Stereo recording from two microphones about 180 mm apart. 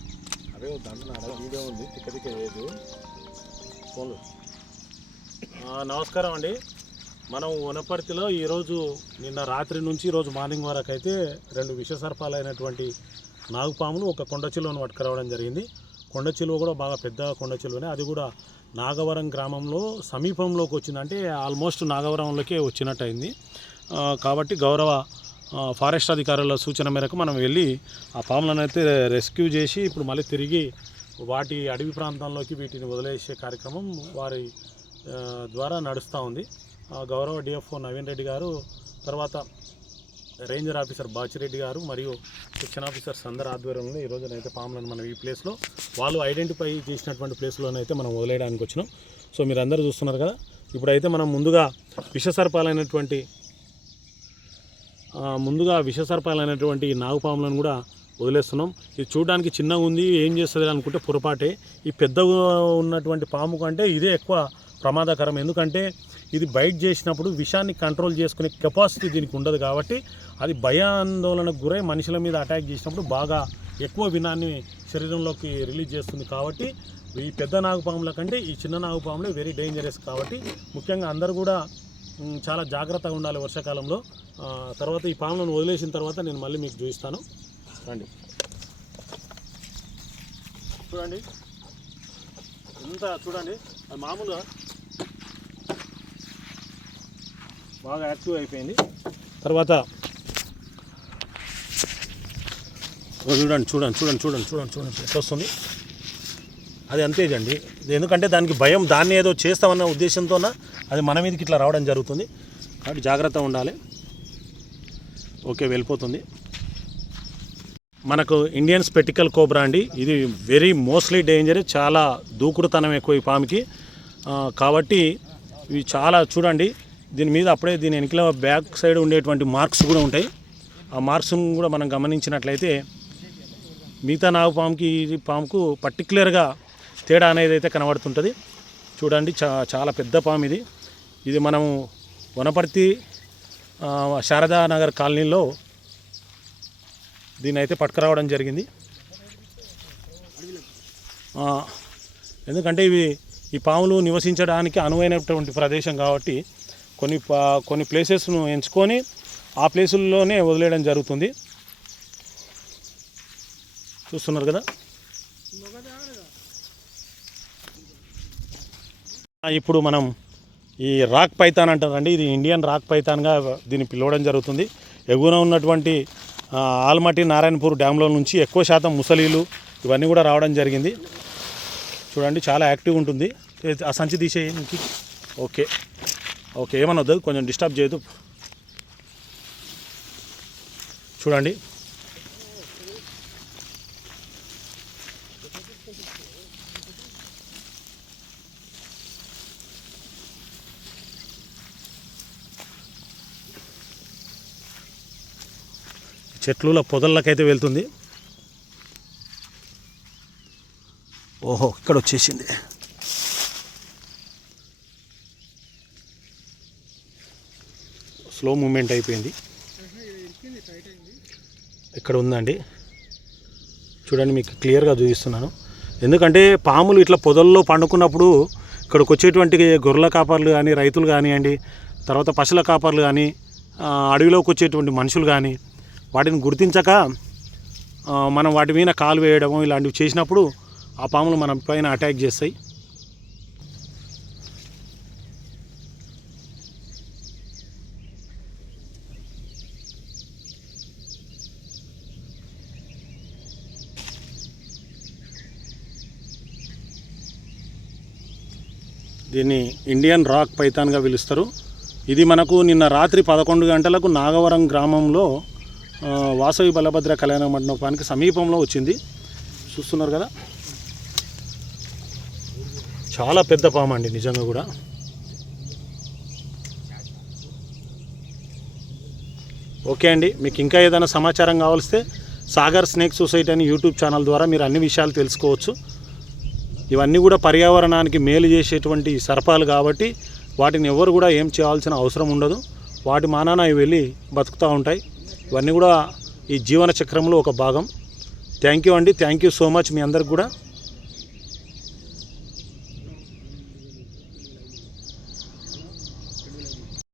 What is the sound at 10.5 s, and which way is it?
Speech, 20° left (ahead or behind).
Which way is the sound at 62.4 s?
10° left (ahead or behind).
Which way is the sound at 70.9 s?
15° left (ahead or behind).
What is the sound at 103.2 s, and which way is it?
Speech, 25° right (ahead or behind).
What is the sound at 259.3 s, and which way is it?
Speech, 5° right (ahead or behind).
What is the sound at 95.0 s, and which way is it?
Purr, centre (ahead or behind).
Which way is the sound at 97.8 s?
15° left (ahead or behind).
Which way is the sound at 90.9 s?
15° left (ahead or behind).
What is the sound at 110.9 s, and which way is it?
Speech, centre (ahead or behind).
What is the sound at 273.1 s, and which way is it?
Speech, centre (ahead or behind).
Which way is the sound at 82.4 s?
15° left (ahead or behind).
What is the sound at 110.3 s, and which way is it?
Speech, 10° left (ahead or behind).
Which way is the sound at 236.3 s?
15° right (ahead or behind).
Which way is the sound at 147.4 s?
5° right (ahead or behind).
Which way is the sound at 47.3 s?
25° left (ahead or behind).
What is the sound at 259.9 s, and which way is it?
Speech, 5° right (ahead or behind).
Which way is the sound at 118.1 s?
5° right (ahead or behind).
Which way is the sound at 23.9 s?
5° right (ahead or behind).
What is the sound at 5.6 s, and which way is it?
Speech, 15° left (ahead or behind).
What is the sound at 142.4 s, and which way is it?
Speech, centre (ahead or behind).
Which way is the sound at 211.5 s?
10° left (ahead or behind).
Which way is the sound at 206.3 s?
10° left (ahead or behind).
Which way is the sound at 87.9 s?
25° left (ahead or behind).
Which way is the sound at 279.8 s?
5° left (ahead or behind).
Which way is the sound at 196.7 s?
10° right (ahead or behind).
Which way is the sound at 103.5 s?
5° right (ahead or behind).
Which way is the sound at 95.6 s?
Centre (ahead or behind).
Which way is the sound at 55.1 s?
Centre (ahead or behind).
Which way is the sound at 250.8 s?
50° left (ahead or behind).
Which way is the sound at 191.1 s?
Centre (ahead or behind).